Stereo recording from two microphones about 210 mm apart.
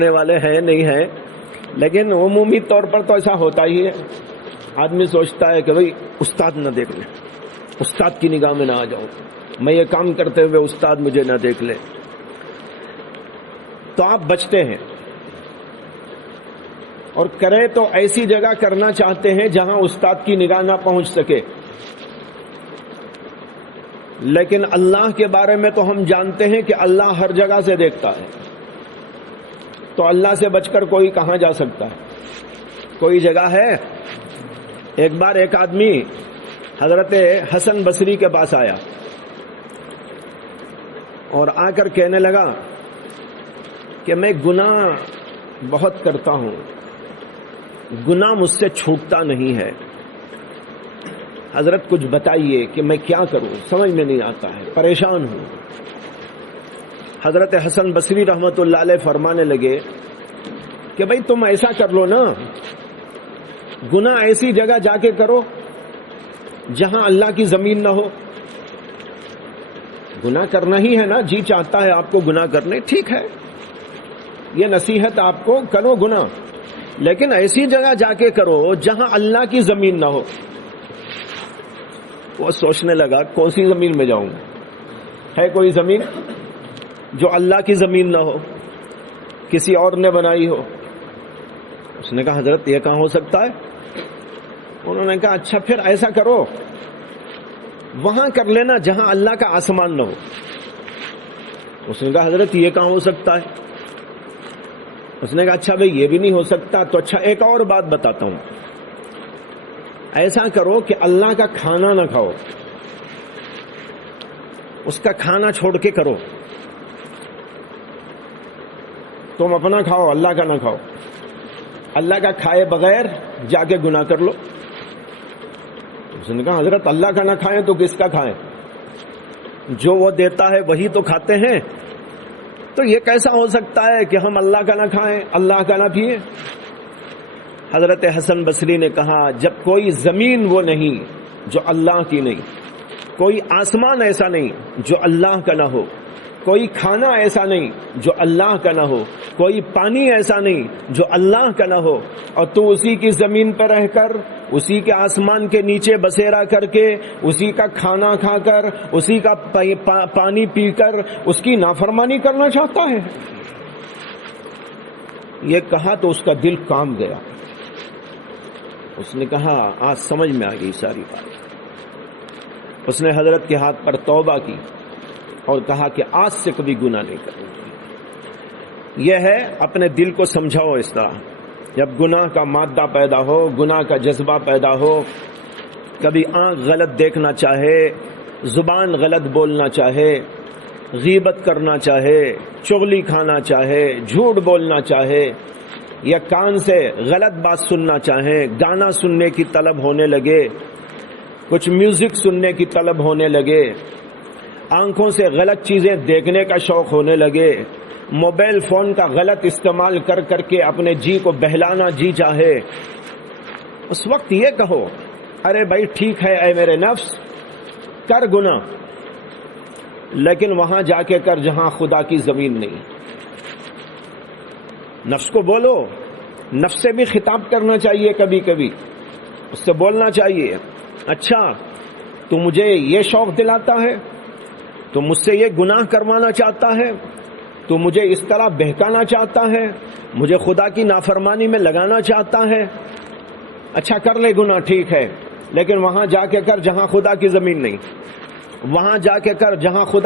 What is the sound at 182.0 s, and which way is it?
A man's voice, 35° left (ahead or behind).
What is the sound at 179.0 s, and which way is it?
A man's voice, 40° left (ahead or behind).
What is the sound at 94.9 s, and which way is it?
A man's voice, 40° left (ahead or behind).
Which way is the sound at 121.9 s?
35° left (ahead or behind).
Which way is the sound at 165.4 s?
35° left (ahead or behind).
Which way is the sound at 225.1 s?
40° left (ahead or behind).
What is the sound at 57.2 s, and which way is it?
A man's voice, 45° left (ahead or behind).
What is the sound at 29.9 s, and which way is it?
A man's voice, 30° left (ahead or behind).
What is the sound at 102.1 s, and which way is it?
A man's voice, 35° left (ahead or behind).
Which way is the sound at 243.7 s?
35° left (ahead or behind).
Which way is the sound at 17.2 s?
35° left (ahead or behind).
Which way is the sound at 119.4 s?
35° left (ahead or behind).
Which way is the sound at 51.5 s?
40° left (ahead or behind).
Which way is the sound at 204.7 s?
40° left (ahead or behind).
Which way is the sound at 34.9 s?
40° left (ahead or behind).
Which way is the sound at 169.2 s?
40° left (ahead or behind).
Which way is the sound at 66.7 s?
35° left (ahead or behind).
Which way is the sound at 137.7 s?
40° left (ahead or behind).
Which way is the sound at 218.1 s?
35° left (ahead or behind).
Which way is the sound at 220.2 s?
35° left (ahead or behind).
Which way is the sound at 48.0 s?
40° left (ahead or behind).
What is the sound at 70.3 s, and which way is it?
A man's voice, 35° left (ahead or behind).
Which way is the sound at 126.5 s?
30° left (ahead or behind).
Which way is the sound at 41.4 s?
40° left (ahead or behind).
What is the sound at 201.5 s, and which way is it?
A man's voice, 35° left (ahead or behind).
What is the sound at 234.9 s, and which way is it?
A man's voice, 35° left (ahead or behind).